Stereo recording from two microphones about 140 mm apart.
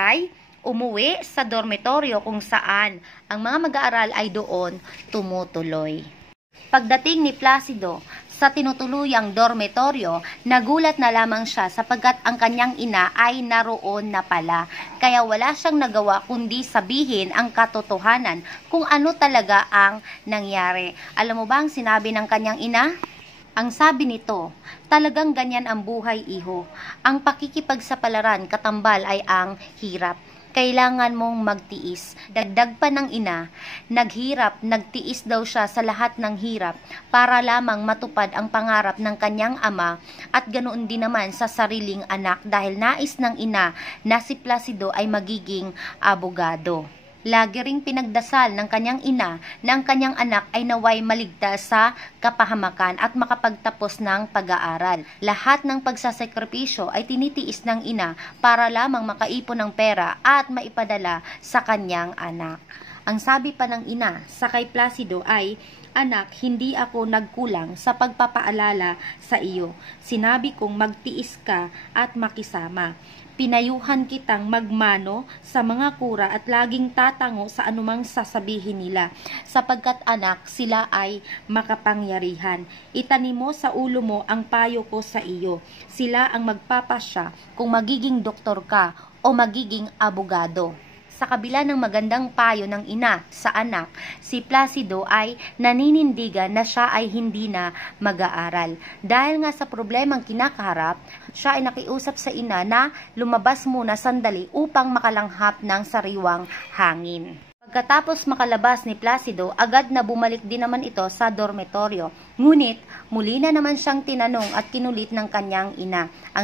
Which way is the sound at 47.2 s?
Centre (ahead or behind).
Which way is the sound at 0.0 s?
20° left (ahead or behind).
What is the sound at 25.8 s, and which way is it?
A woman's voice, 10° left (ahead or behind).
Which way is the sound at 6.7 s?
10° right (ahead or behind).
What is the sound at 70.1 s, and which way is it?
A woman's voice, 40° right (ahead or behind).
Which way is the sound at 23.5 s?
5° right (ahead or behind).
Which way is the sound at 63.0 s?
20° right (ahead or behind).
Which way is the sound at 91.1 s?
10° right (ahead or behind).